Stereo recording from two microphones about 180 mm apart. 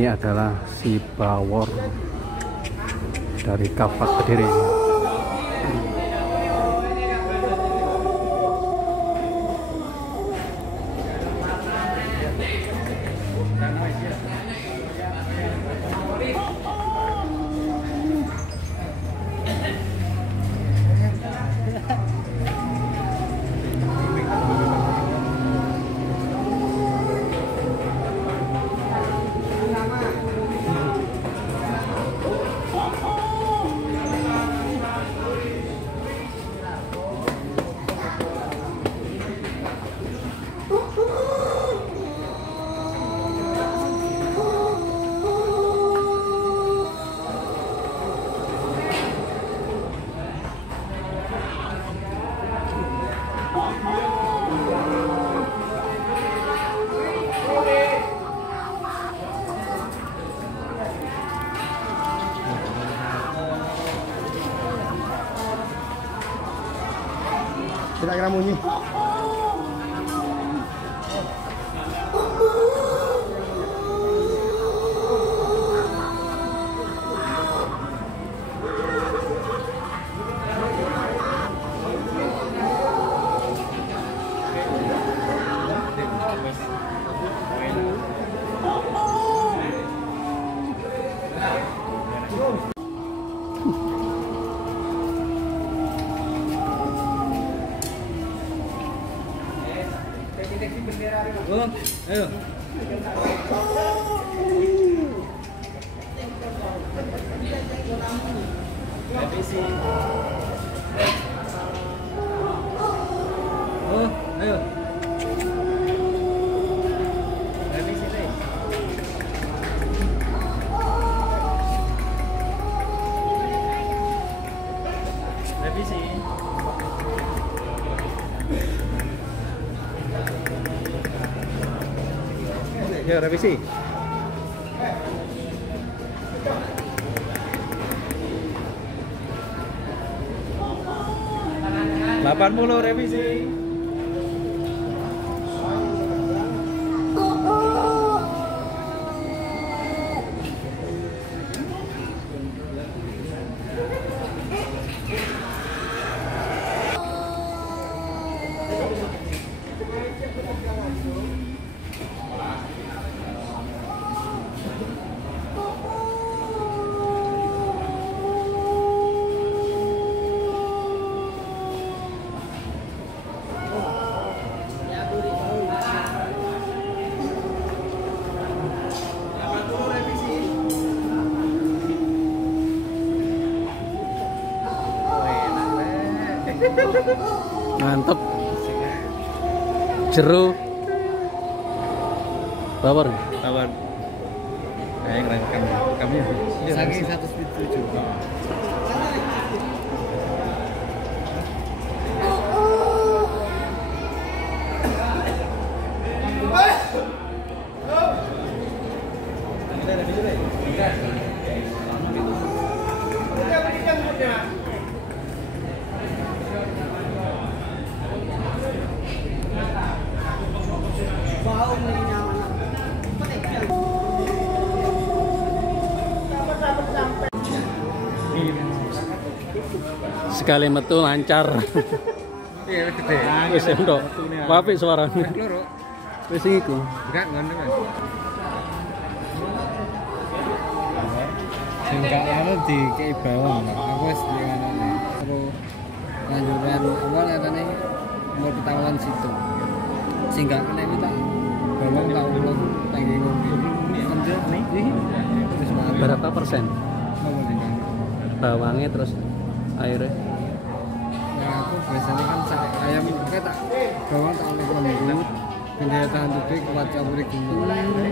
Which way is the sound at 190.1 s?
20° left (ahead or behind).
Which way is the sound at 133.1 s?
80° left.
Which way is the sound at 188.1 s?
20° left (ahead or behind).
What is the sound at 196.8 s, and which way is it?
A man's voice, 60° left (ahead or behind).